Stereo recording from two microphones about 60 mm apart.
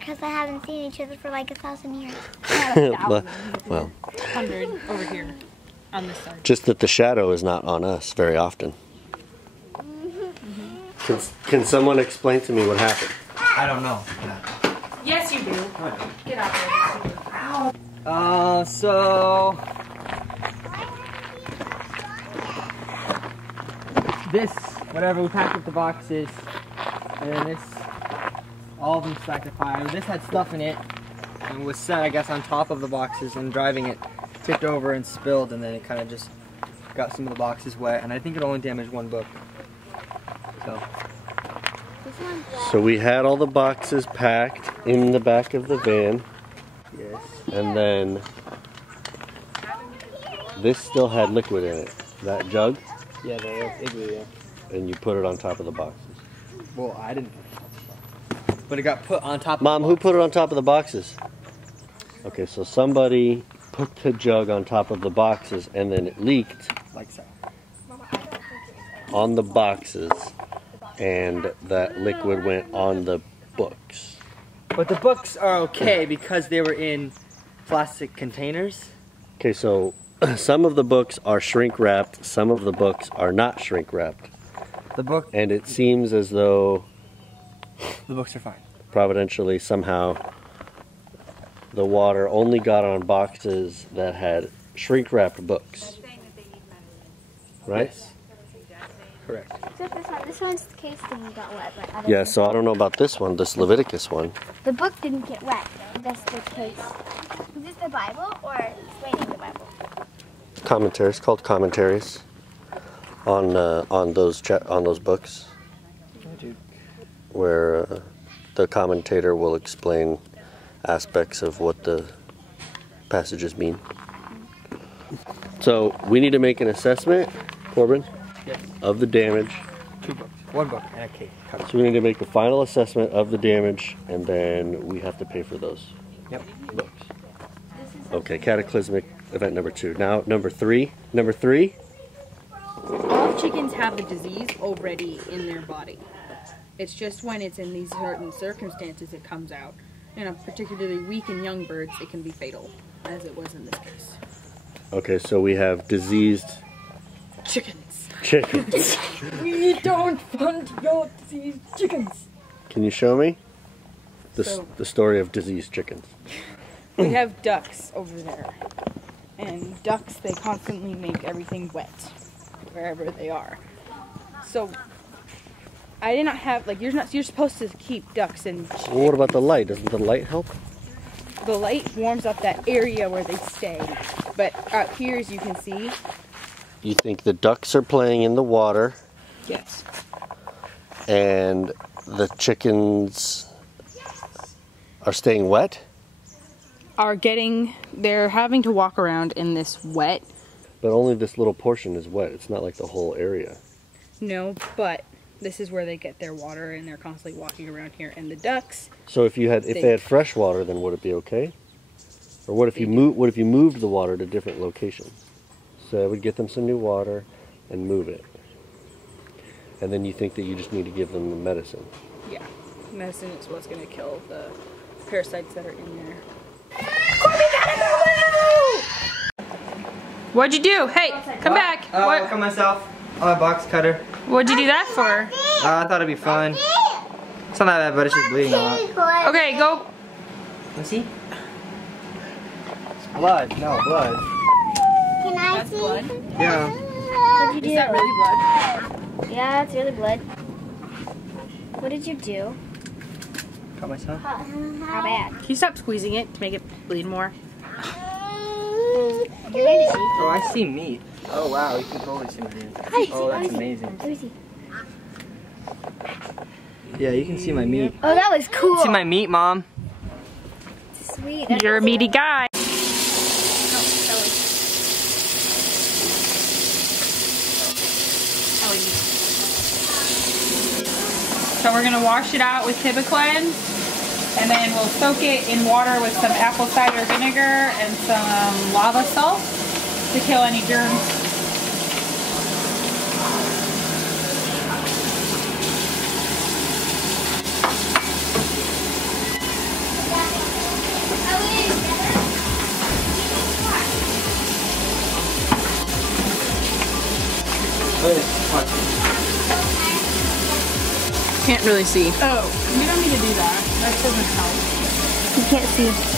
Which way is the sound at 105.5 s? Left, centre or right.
Right.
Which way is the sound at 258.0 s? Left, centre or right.
Left.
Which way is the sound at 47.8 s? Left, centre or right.
Centre.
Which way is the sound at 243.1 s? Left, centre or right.
Centre.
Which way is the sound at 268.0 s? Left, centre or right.
Centre.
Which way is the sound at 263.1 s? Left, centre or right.
Right.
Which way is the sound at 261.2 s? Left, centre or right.
Centre.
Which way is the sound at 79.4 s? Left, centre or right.
Centre.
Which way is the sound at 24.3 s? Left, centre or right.
Right.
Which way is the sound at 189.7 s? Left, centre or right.
Right.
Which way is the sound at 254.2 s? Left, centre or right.
Right.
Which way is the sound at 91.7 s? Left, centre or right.
Centre.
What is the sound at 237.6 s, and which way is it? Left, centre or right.
A woman's voice, centre.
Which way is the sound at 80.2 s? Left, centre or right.
Centre.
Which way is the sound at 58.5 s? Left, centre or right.
Left.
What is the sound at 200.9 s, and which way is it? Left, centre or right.
Speech, centre.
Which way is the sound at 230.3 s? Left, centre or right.
Centre.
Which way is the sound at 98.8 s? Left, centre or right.
Centre.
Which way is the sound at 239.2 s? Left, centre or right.
Centre.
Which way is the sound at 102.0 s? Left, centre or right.
Left.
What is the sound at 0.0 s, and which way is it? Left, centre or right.
A woman's voice, centre.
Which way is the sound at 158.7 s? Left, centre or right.
Left.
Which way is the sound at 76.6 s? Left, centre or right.
Centre.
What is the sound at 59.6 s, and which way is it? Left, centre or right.
Speech, centre.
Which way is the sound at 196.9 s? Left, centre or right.
Left.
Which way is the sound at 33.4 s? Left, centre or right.
Left.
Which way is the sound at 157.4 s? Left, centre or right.
Centre.